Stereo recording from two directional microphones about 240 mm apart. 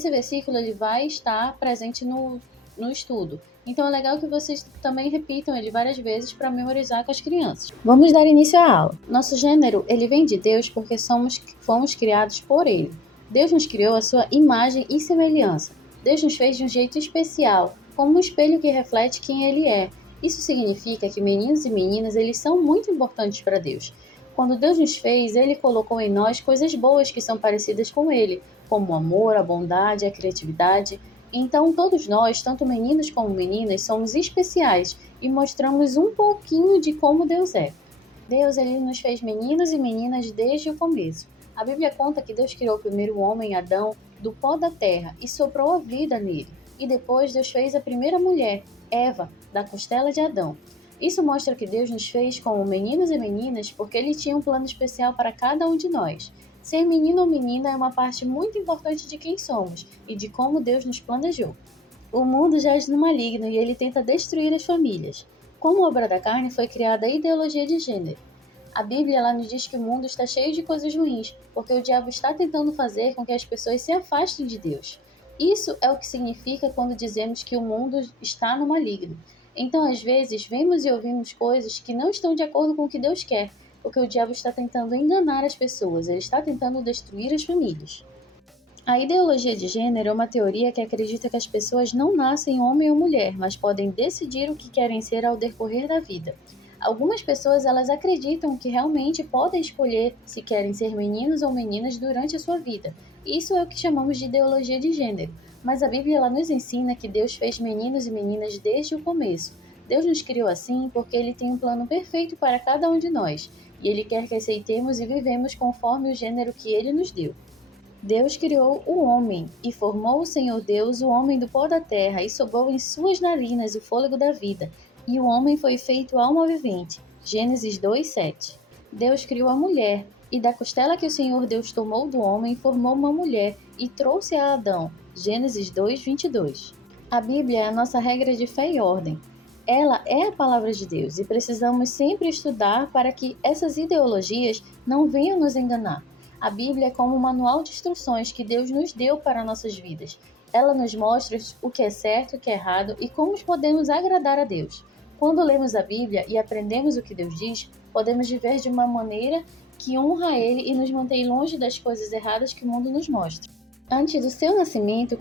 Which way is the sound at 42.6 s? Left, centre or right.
Centre.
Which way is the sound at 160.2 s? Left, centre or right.
Left.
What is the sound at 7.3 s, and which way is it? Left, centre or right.
Speech, left.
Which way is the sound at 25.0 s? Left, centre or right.
Centre.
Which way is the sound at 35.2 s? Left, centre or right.
Centre.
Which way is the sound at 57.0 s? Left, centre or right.
Centre.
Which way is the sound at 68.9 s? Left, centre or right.
Centre.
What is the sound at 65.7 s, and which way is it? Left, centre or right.
Speech, left.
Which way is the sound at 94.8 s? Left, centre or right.
Left.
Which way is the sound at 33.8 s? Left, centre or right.
Left.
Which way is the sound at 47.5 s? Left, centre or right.
Centre.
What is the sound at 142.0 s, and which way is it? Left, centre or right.
A woman's voice, left.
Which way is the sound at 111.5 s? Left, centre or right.
Centre.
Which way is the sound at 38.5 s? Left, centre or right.
Left.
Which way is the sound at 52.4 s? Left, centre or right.
Centre.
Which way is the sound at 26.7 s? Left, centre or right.
Centre.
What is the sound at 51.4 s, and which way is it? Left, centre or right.
Speech, left.